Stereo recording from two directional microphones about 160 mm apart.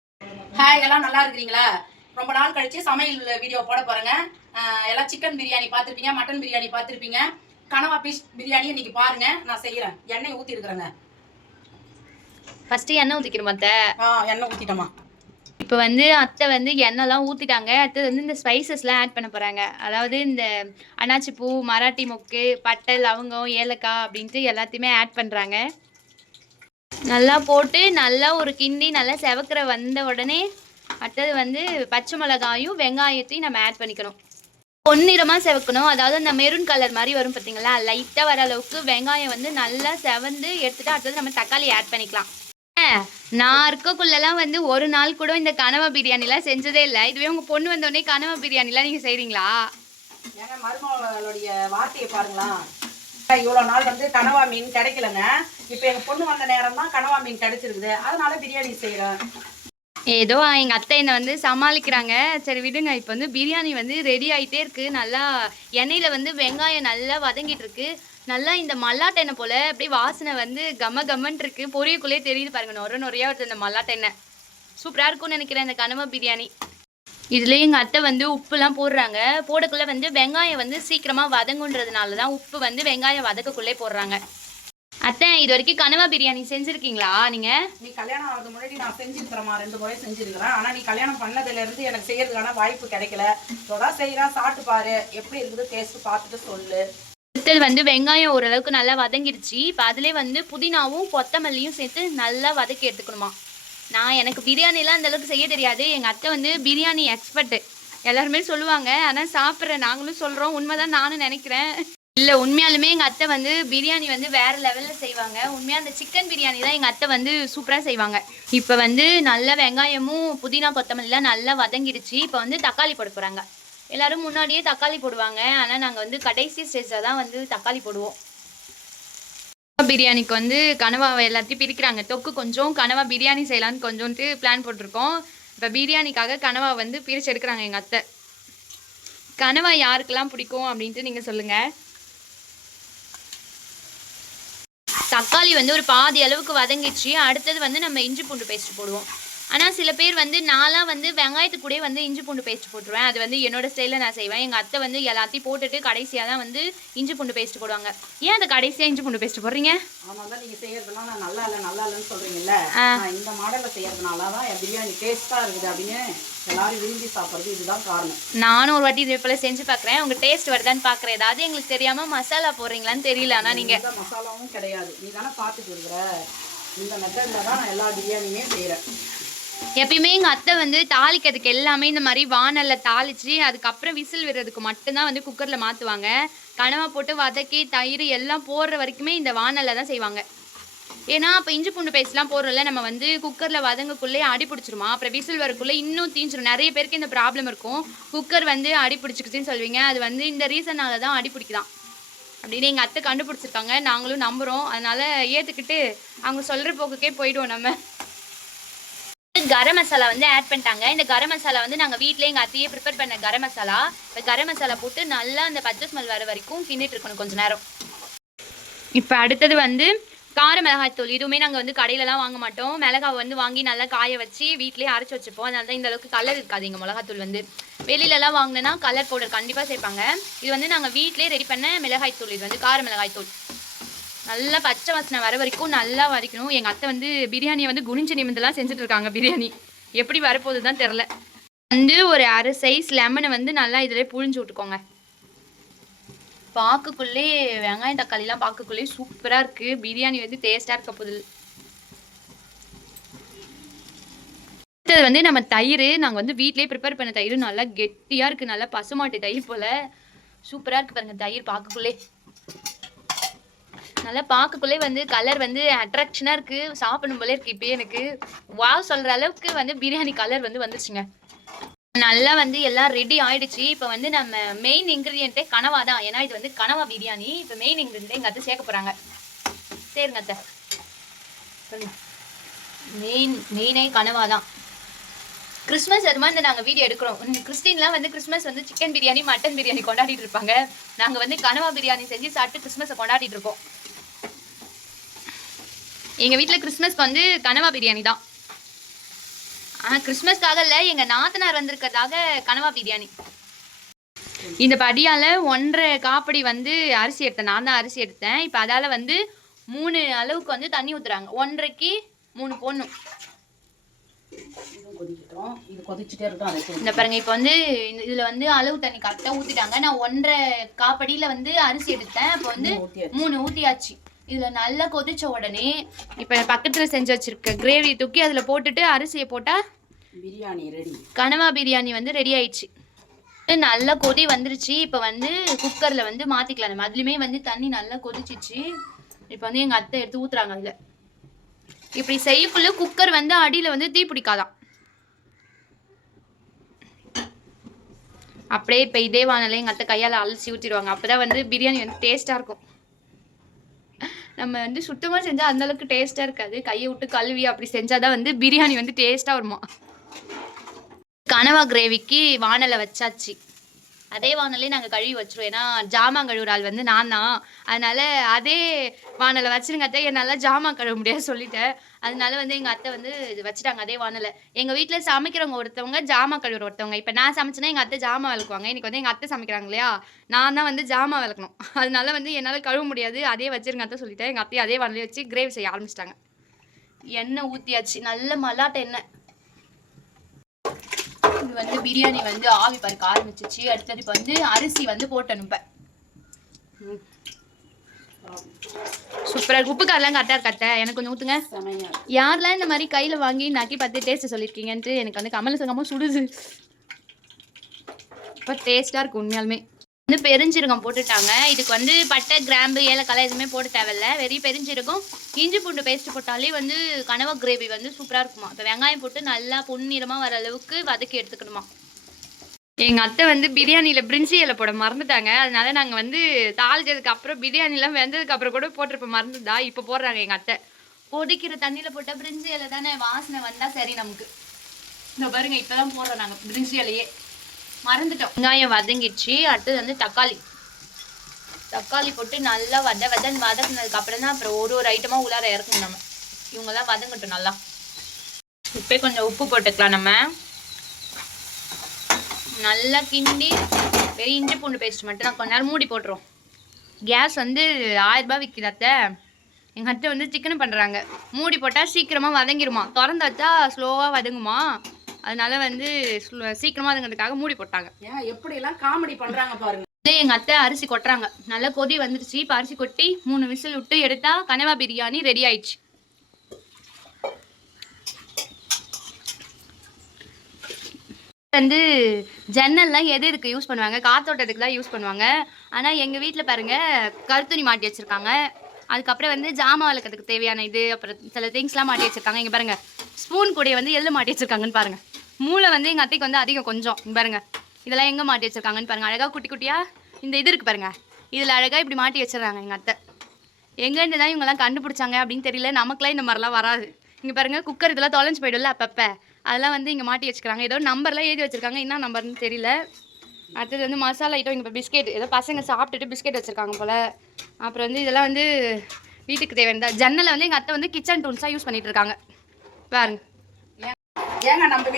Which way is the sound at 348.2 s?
5° left (ahead or behind).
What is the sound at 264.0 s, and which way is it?
A woman's voice, 5° left (ahead or behind).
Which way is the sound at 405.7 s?
Centre (ahead or behind).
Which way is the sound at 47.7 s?
5° left (ahead or behind).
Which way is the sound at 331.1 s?
Centre (ahead or behind).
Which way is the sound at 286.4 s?
15° left (ahead or behind).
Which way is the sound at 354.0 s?
5° left (ahead or behind).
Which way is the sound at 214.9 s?
Centre (ahead or behind).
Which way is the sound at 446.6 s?
10° left (ahead or behind).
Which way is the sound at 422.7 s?
5° right (ahead or behind).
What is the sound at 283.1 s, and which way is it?
A woman's voice, 15° left (ahead or behind).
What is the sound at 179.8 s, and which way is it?
A woman's voice, centre (ahead or behind).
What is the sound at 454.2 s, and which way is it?
A woman's voice, 5° left (ahead or behind).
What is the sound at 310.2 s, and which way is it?
Speech, centre (ahead or behind).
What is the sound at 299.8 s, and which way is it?
A woman's voice, 5° left (ahead or behind).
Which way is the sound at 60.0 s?
Centre (ahead or behind).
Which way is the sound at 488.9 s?
5° left (ahead or behind).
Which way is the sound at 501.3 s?
Centre (ahead or behind).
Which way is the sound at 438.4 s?
Centre (ahead or behind).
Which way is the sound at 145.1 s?
Centre (ahead or behind).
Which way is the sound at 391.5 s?
20° left (ahead or behind).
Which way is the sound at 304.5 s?
Centre (ahead or behind).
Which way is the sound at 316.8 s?
5° left (ahead or behind).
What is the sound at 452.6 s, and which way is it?
Speech, 5° left (ahead or behind).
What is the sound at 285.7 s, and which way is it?
A woman's voice, 10° left (ahead or behind).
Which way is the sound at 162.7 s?
5° left (ahead or behind).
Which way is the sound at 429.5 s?
Centre (ahead or behind).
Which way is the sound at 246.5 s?
5° left (ahead or behind).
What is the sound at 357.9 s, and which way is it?
A woman's voice, centre (ahead or behind).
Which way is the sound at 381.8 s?
Centre (ahead or behind).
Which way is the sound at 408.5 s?
Centre (ahead or behind).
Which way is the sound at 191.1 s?
Centre (ahead or behind).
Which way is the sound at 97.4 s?
5° right (ahead or behind).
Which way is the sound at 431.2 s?
Centre (ahead or behind).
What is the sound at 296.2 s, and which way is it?
A woman's voice, centre (ahead or behind).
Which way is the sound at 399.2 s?
Centre (ahead or behind).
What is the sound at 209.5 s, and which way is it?
Speech, 5° left (ahead or behind).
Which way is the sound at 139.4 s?
5° right (ahead or behind).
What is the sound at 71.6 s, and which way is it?
A woman's voice, centre (ahead or behind).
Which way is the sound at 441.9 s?
10° left (ahead or behind).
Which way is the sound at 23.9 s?
5° left (ahead or behind).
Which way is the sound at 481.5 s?
5° left (ahead or behind).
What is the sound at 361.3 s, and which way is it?
A woman's voice, centre (ahead or behind).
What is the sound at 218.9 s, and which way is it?
Speech, 10° right (ahead or behind).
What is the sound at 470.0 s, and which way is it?
A woman's voice, centre (ahead or behind).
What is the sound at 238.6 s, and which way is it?
Speech, 5° right (ahead or behind).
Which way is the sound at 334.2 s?
5° left (ahead or behind).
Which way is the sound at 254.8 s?
Centre (ahead or behind).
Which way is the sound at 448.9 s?
10° left (ahead or behind).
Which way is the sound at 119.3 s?
Centre (ahead or behind).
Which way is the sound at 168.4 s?
Centre (ahead or behind).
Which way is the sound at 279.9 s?
15° left (ahead or behind).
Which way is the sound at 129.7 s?
Centre (ahead or behind).